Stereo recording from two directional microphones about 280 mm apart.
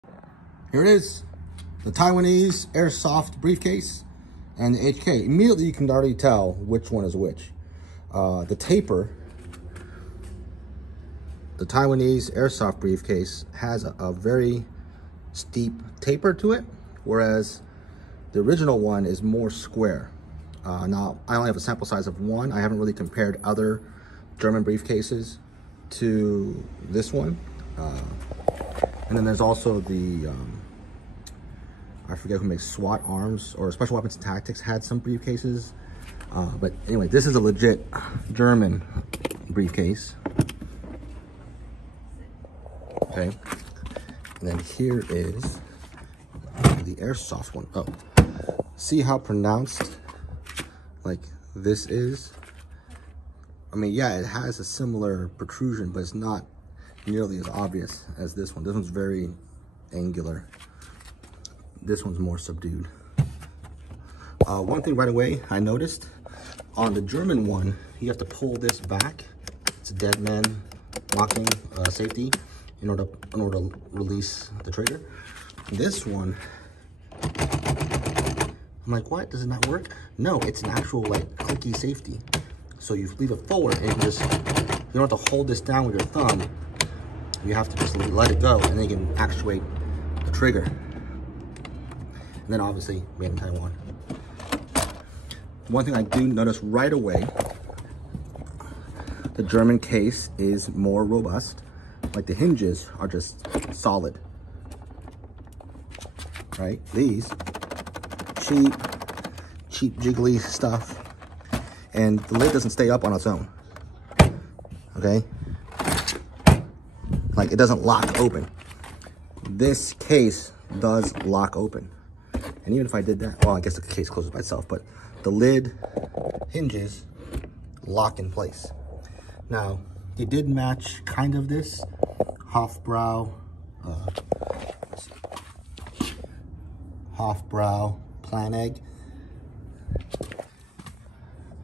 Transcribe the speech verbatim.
Here it is, the Taiwanese Airsoft briefcase and the H K. Immediately you can already tell which one is which. Uh, the taper, the Taiwanese Airsoft briefcase has a, a very steep taper to it, whereas the original one is more square. Uh, now, I only have a sample size of one. I haven't really compared other German briefcases to this one. Uh, and then there's also the, um, I forget who makes SWAT Arms, or Special Weapons and Tactics had some briefcases. Uh, but anyway, this is a legit German briefcase. Okay. And then here is the Airsoft one. Oh, see how pronounced like this is? I mean, yeah, it has a similar protrusion, but it's not nearly as obvious as this one. This one's very angular. This one's more subdued. Uh, one thing right away I noticed, on the German one, you have to pull this back. It's a dead man locking uh, safety in order, in order to release the trigger. This one, I'm like, what? Does it not work? No, it's an actual like clicky safety. So you leave it forward and you just, you don't have to hold this down with your thumb. You have to just let it go and then you can actuate the trigger. And then obviously made in Taiwan. One thing I do notice right away, the German case is more robust. Like the hinges are just solid. Right? These cheap, cheap jiggly stuff. And the lid doesn't stay up on its own. Okay? Like it doesn't lock open. This case does lock open. And even if I did that, well, I guess the case closes by itself, but the lid hinges lock in place. Now, they did match kind of this Hofbrau, uh, Hofbrau Planegg.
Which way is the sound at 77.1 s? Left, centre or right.
Centre.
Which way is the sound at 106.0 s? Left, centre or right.
Centre.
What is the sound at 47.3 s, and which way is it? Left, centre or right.
Speech, centre.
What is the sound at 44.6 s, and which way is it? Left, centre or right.
Speech, centre.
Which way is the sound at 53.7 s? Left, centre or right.
Centre.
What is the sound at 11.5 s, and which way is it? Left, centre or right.
Speech, centre.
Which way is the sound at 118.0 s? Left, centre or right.
Centre.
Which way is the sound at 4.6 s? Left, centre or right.
Left.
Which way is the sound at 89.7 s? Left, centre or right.
Centre.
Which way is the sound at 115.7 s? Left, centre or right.
Centre.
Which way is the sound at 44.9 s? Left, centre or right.
Centre.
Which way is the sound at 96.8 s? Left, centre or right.
Centre.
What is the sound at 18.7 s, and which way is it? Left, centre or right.
Speech, centre.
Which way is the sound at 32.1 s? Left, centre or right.
Centre.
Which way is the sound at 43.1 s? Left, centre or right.
Centre.